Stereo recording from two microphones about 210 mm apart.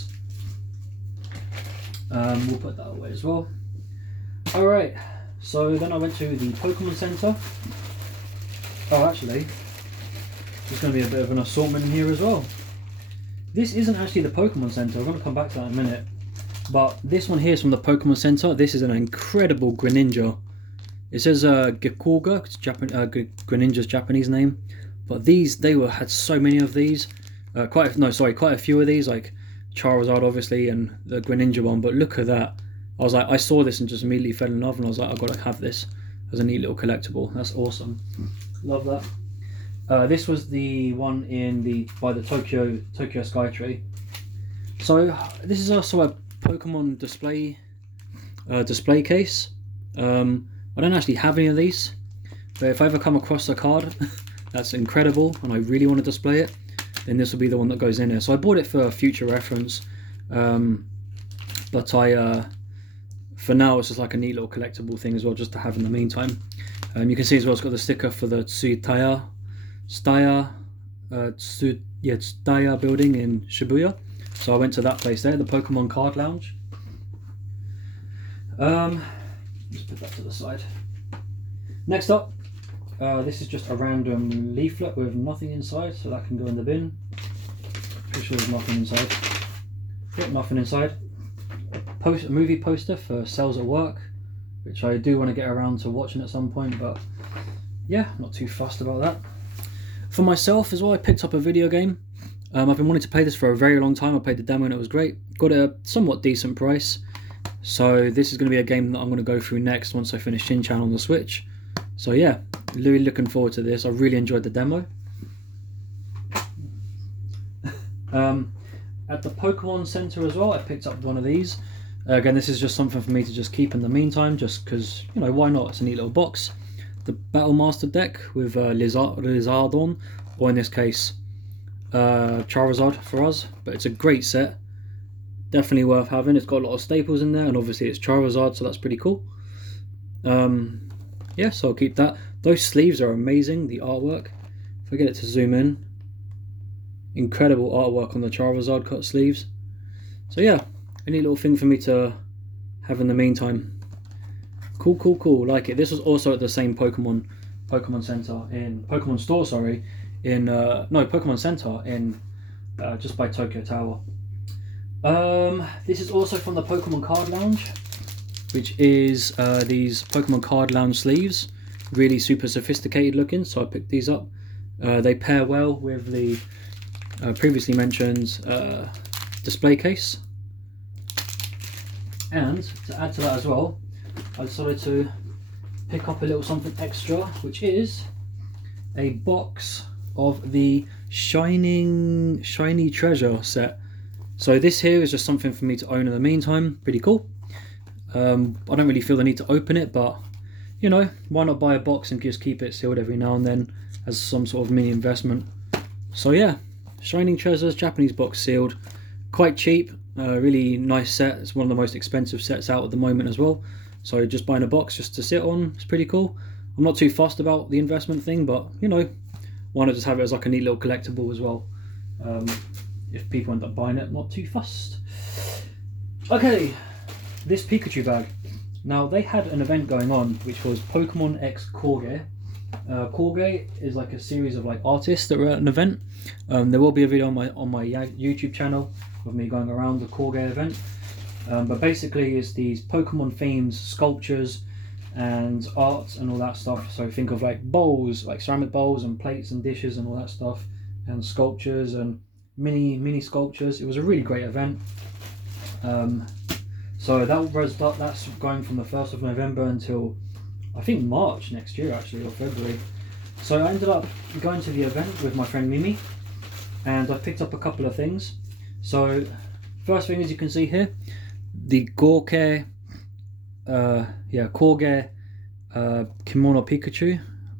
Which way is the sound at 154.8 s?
45° right (ahead or behind).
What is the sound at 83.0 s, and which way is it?
Speech, 40° right (ahead or behind).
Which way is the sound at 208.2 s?
45° right (ahead or behind).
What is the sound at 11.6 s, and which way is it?
Speech, 50° right (ahead or behind).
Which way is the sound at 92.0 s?
50° right (ahead or behind).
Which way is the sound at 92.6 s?
50° right (ahead or behind).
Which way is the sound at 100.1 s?
65° right (ahead or behind).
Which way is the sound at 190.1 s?
60° right (ahead or behind).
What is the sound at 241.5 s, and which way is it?
Speech, 45° right (ahead or behind).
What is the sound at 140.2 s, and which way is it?
Speech, 45° right (ahead or behind).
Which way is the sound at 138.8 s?
45° right (ahead or behind).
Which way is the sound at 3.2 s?
60° right (ahead or behind).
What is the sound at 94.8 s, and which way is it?
Speech, 45° right (ahead or behind).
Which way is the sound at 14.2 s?
55° right (ahead or behind).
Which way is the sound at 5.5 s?
40° right (ahead or behind).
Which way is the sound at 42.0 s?
40° right (ahead or behind).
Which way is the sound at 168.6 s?
60° right (ahead or behind).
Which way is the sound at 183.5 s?
60° right (ahead or behind).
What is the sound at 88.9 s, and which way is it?
Speech, 35° right (ahead or behind).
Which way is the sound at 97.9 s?
55° right (ahead or behind).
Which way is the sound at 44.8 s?
60° right (ahead or behind).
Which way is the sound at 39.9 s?
60° right (ahead or behind).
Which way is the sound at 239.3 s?
50° right (ahead or behind).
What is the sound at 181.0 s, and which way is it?
Crushing, 20° right (ahead or behind).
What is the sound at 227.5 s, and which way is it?
Speech, 50° right (ahead or behind).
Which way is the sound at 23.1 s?
55° right (ahead or behind).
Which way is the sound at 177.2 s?
50° right (ahead or behind).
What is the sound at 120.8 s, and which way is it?
Speech, 55° right (ahead or behind).